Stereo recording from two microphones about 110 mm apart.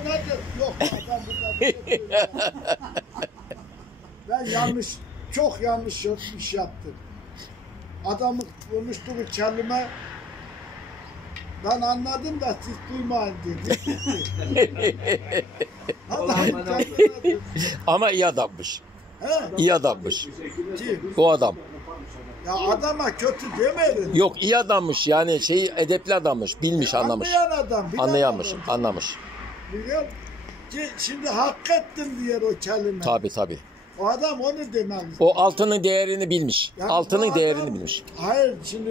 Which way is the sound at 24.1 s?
45° right (ahead or behind).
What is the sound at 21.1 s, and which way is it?
A man's voice, 45° right (ahead or behind).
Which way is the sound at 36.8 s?
40° right (ahead or behind).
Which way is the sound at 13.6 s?
30° right (ahead or behind).